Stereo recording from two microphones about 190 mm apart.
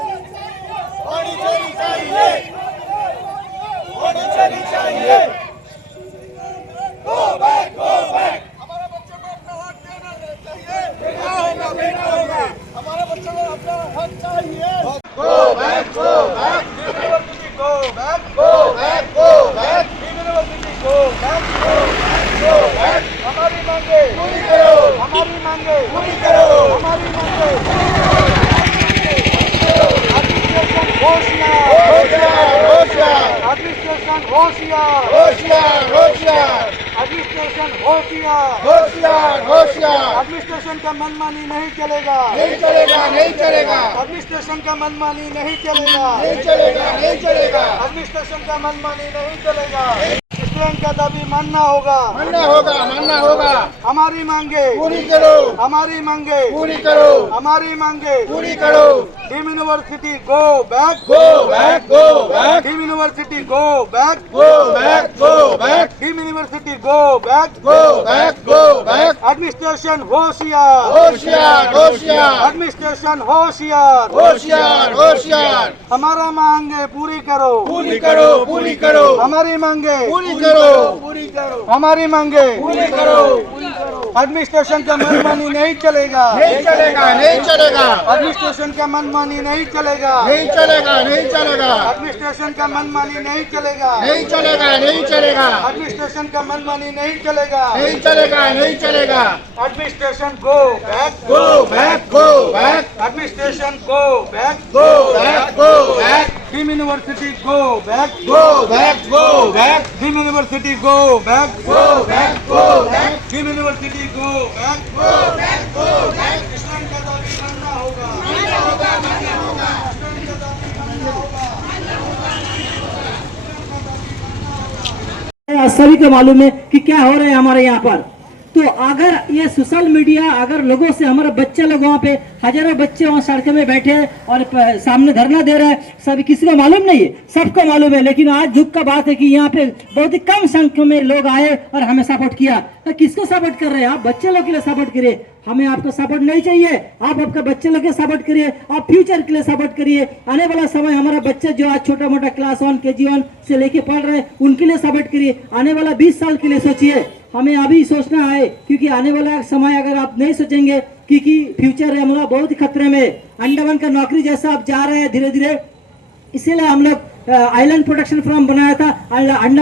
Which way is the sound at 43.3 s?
25° right (ahead or behind).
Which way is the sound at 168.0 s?
60° left (ahead or behind).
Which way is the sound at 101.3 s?
15° left (ahead or behind).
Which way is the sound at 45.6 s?
45° right (ahead or behind).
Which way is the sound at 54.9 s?
35° right (ahead or behind).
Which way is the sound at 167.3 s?
40° left (ahead or behind).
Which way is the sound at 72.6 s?
35° right (ahead or behind).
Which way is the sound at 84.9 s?
10° left (ahead or behind).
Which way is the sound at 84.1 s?
15° right (ahead or behind).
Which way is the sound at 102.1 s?
Centre (ahead or behind).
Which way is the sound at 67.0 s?
15° right (ahead or behind).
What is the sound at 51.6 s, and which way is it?
Speech, 20° right (ahead or behind).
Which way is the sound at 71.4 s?
Centre (ahead or behind).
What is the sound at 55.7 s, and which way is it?
Speech, 45° right (ahead or behind).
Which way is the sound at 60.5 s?
25° right (ahead or behind).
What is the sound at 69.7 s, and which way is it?
Speech, 40° right (ahead or behind).